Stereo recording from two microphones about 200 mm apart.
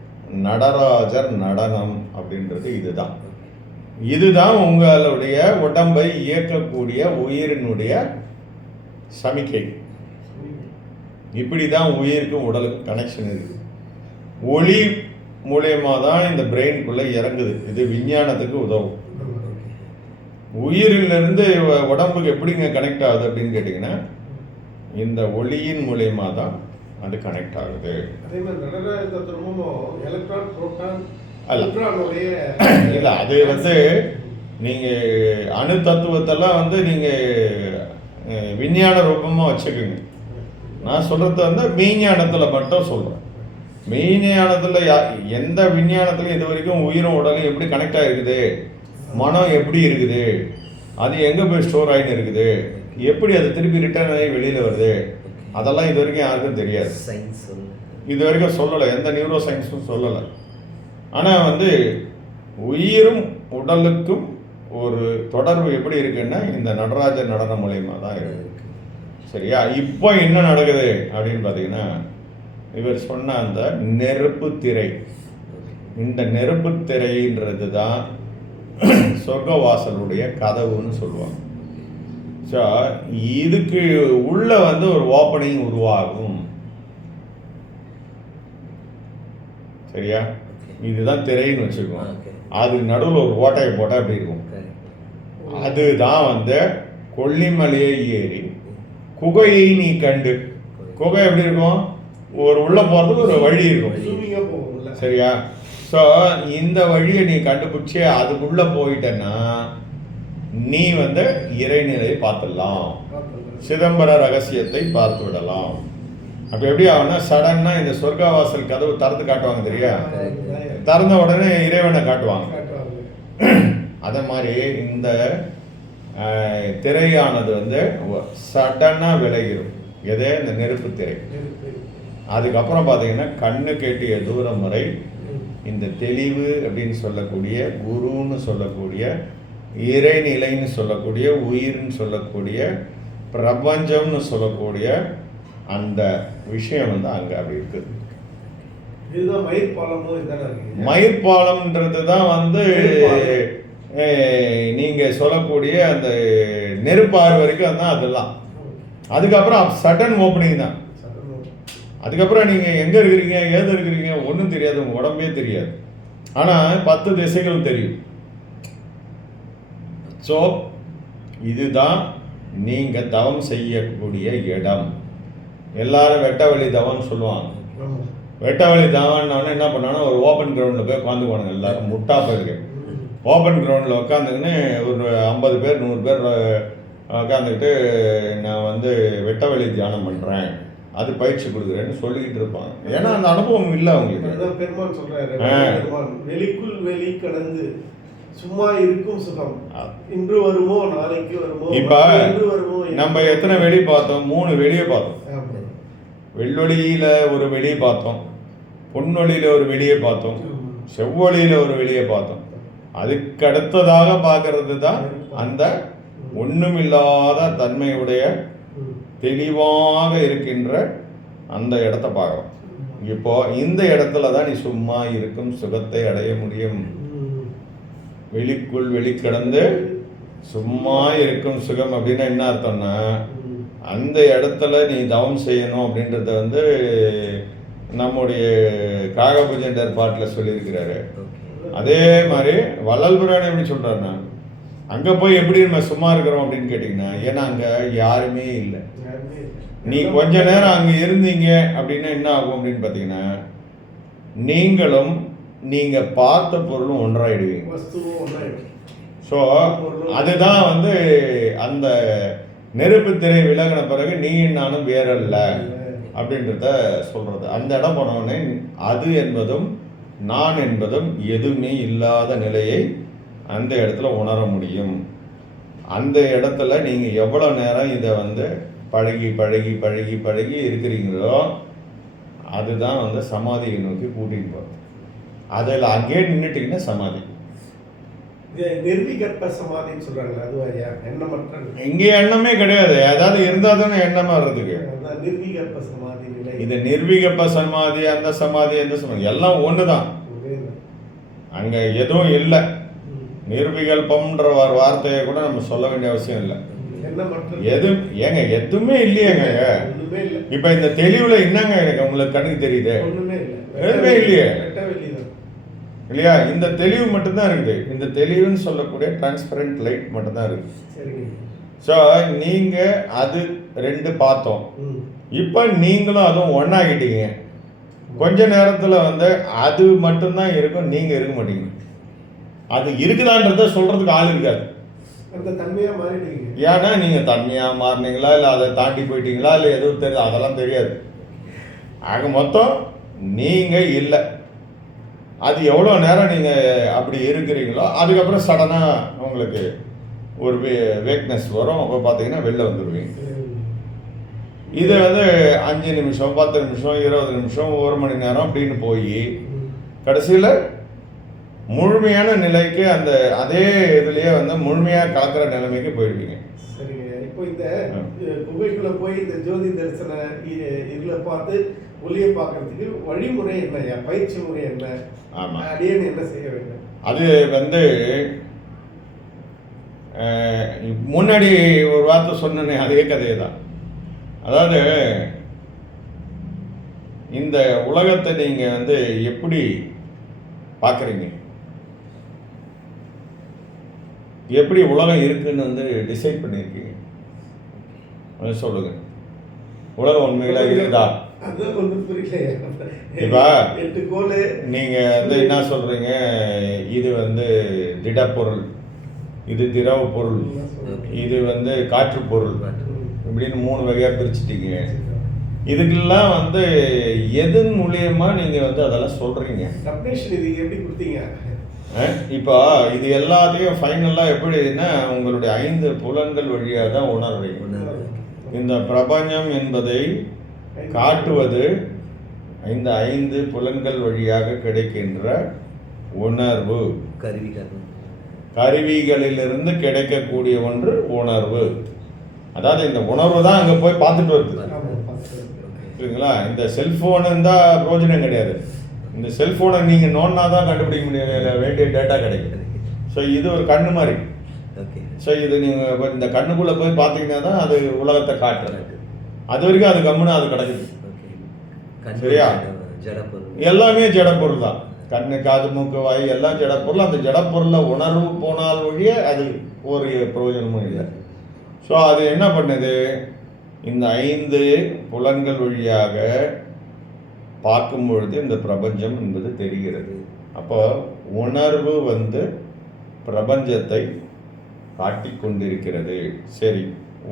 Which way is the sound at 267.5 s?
20° left (ahead or behind).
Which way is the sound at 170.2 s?
25° left (ahead or behind).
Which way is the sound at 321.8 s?
20° left (ahead or behind).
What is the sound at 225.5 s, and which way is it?
A man's voice, 20° left (ahead or behind).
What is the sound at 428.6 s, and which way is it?
Speech, 25° left (ahead or behind).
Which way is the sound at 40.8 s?
20° left (ahead or behind).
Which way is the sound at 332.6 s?
25° left (ahead or behind).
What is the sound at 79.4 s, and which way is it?
A man's voice, 25° left (ahead or behind).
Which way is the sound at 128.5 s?
25° left (ahead or behind).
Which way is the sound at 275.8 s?
25° left (ahead or behind).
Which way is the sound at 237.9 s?
25° left (ahead or behind).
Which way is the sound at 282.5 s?
20° left (ahead or behind).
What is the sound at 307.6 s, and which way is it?
A man's voice, 25° left (ahead or behind).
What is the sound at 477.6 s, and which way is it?
A man's voice, 20° left (ahead or behind).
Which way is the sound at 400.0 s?
20° left (ahead or behind).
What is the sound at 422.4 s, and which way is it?
Speech, 20° left (ahead or behind).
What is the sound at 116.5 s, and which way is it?
A man's voice, 25° left (ahead or behind).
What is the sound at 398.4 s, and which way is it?
Mantra, 25° left (ahead or behind).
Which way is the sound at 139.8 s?
20° left (ahead or behind).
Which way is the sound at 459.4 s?
20° left (ahead or behind).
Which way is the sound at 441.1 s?
20° left (ahead or behind).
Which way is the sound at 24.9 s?
25° left (ahead or behind).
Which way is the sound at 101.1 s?
25° left (ahead or behind).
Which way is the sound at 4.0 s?
25° left (ahead or behind).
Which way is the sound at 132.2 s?
20° left (ahead or behind).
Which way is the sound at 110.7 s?
20° left (ahead or behind).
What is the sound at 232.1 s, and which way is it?
A man's voice, 25° left (ahead or behind).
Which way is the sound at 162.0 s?
20° left (ahead or behind).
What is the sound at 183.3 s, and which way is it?
A man's voice, 25° left (ahead or behind).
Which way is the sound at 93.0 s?
20° left (ahead or behind).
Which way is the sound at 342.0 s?
20° left (ahead or behind).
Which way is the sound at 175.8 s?
20° left (ahead or behind).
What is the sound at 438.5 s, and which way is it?
Speech, 25° left (ahead or behind).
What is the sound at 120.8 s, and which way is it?
A man's voice, 20° left (ahead or behind).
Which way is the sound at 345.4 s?
20° left (ahead or behind).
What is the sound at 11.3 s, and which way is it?
Speech, 25° left (ahead or behind).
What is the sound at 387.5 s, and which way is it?
A man's voice, 25° left (ahead or behind).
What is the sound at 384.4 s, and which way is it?
A man's voice, 25° left (ahead or behind).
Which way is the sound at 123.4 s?
20° left (ahead or behind).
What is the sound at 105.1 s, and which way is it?
Speech, 25° left (ahead or behind).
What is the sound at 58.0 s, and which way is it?
A man's voice, 25° left (ahead or behind).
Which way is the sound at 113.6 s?
25° left (ahead or behind).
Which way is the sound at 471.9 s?
25° left (ahead or behind).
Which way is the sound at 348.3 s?
25° left (ahead or behind).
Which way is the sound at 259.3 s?
20° left (ahead or behind).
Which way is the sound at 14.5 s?
20° left (ahead or behind).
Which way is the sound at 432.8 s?
20° left (ahead or behind).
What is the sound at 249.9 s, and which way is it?
A man's voice, 25° left (ahead or behind).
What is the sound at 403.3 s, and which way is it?
Mantra, 20° left (ahead or behind).